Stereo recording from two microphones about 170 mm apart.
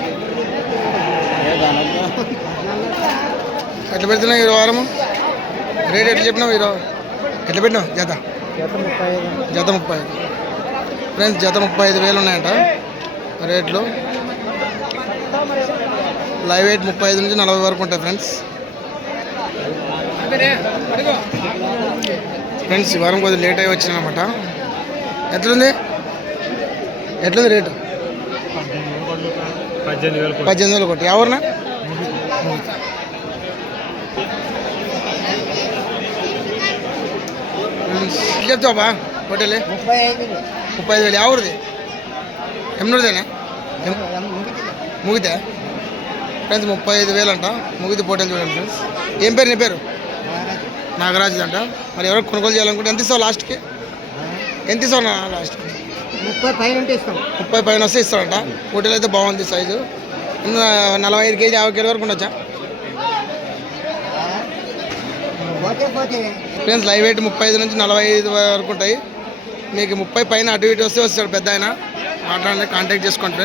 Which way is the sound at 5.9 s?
5° right (ahead or behind).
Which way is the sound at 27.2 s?
25° right (ahead or behind).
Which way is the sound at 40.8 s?
5° right (ahead or behind).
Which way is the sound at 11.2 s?
15° right (ahead or behind).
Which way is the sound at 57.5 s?
5° right (ahead or behind).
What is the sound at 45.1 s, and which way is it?
A man's voice, centre (ahead or behind).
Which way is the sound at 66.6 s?
5° right (ahead or behind).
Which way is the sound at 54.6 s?
10° right (ahead or behind).